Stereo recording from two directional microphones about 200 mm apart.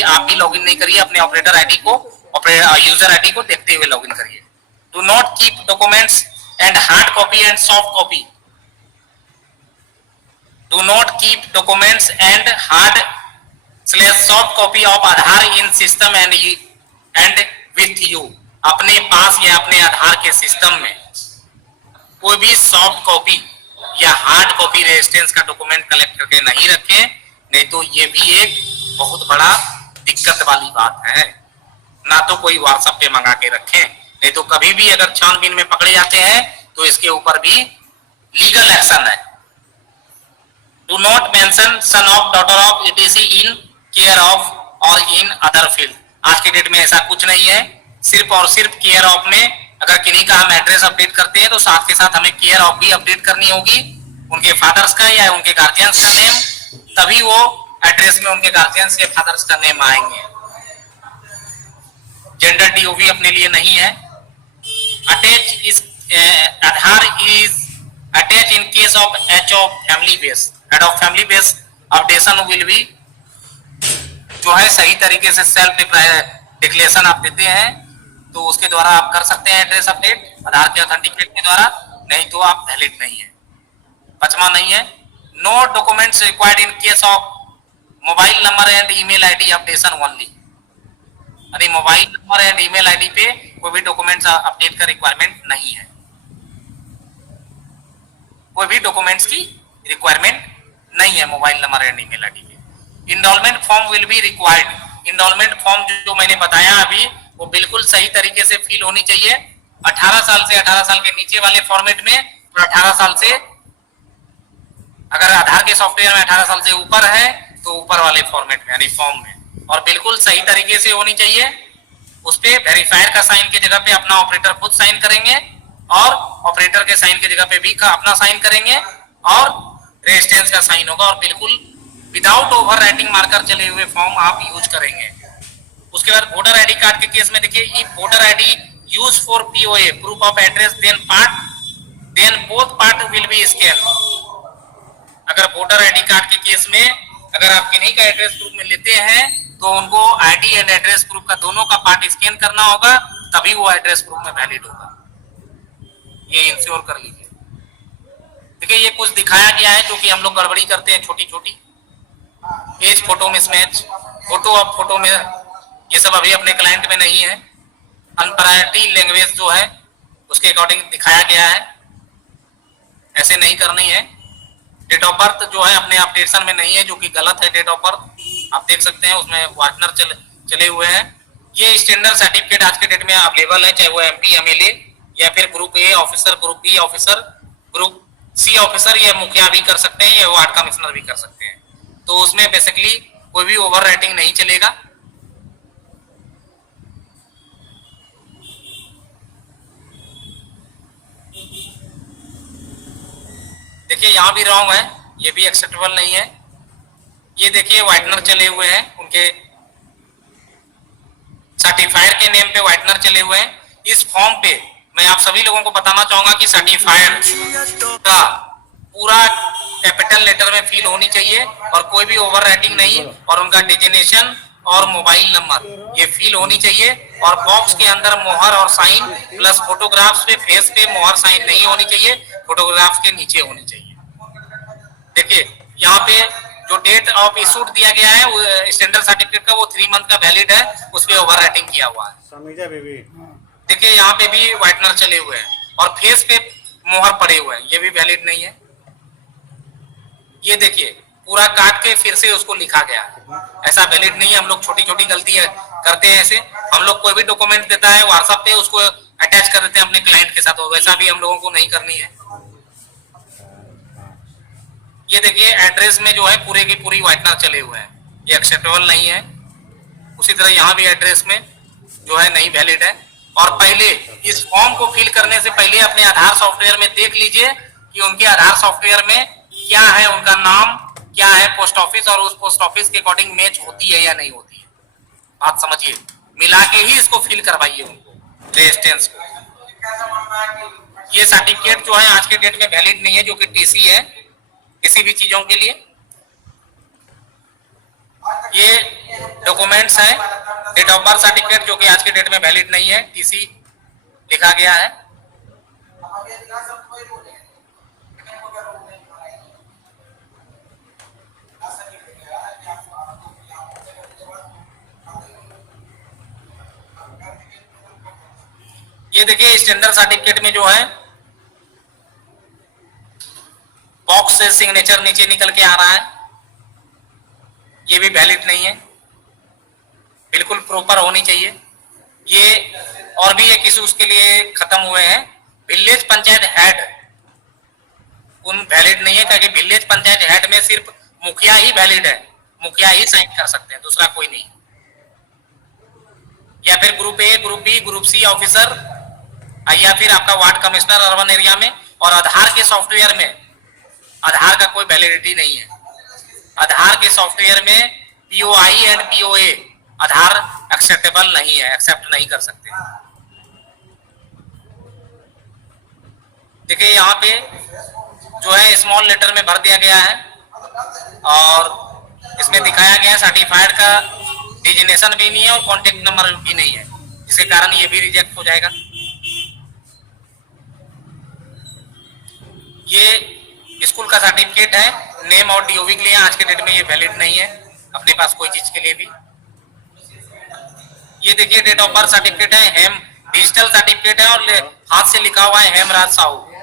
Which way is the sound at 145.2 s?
10° right (ahead or behind).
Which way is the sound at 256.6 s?
15° right (ahead or behind).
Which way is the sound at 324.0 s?
15° right (ahead or behind).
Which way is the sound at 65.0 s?
10° right (ahead or behind).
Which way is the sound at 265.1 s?
15° right (ahead or behind).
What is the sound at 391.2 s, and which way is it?
A man's voice, 15° right (ahead or behind).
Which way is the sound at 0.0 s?
10° right (ahead or behind).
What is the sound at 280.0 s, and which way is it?
A man's voice, 15° right (ahead or behind).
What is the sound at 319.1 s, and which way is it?
A man's voice, 15° right (ahead or behind).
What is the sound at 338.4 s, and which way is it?
A man's voice, 15° right (ahead or behind).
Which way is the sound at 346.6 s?
15° right (ahead or behind).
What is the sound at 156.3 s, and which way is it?
A man's voice, 10° right (ahead or behind).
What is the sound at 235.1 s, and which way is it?
A man's voice, 15° right (ahead or behind).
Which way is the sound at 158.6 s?
10° right (ahead or behind).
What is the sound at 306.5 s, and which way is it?
Music, 15° right (ahead or behind).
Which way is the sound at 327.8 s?
15° right (ahead or behind).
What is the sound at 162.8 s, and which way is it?
A man's voice, 10° right (ahead or behind).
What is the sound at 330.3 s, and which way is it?
A man's voice, 15° right (ahead or behind).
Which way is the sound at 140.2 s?
10° right (ahead or behind).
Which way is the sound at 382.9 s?
15° right (ahead or behind).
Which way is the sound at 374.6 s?
15° right (ahead or behind).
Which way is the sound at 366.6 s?
15° right (ahead or behind).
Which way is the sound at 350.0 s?
15° right (ahead or behind).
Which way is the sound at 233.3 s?
15° right (ahead or behind).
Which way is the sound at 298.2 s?
15° right (ahead or behind).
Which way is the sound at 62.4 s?
10° right (ahead or behind).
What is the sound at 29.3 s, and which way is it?
A man's voice, 10° right (ahead or behind).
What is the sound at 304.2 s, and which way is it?
A man's voice, 15° right (ahead or behind).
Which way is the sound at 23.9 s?
10° right (ahead or behind).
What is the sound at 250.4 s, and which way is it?
A man's voice, 15° right (ahead or behind).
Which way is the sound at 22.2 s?
10° right (ahead or behind).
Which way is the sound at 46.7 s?
10° right (ahead or behind).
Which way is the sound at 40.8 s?
10° right (ahead or behind).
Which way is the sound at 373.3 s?
15° right (ahead or behind).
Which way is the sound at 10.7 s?
10° right (ahead or behind).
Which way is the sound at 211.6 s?
10° right (ahead or behind).